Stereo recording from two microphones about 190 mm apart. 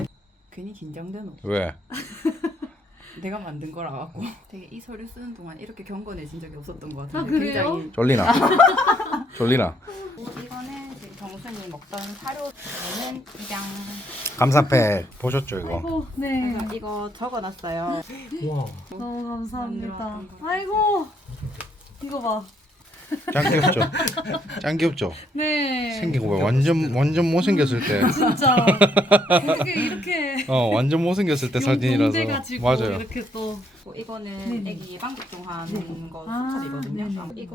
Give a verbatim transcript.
괜히 긴장되노. 왜? 내가 만든 거라 갖고 되게 이 서류 쓰는 동안 이렇게 경건해진 적이 없었던 것 같은데. 아, 굉장히 졸리나? 졸리나? 이거는 지금 정순이 먹던 사료는 그냥 감사팩 보셨죠 이거? 아이고, 네. 이거 적어놨어요. 와. 너무 감사합니다. 아이고 이거 봐. 짱 귀엽죠? 짱 귀엽죠? 네. 생긴 거 봐. 완전 완전 못생겼을 때. 진짜. 어떻게 이렇게. 어 완전 못생겼을 때 사진이라서. 맞아요. 이렇게 또. 이거는 네네. 애기 예방접종하는 네. 거 수첩이거든요. 아, 이거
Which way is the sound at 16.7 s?
25° right (ahead or behind).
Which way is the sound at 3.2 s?
40° right (ahead or behind).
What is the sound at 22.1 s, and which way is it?
Speech, 15° left (ahead or behind).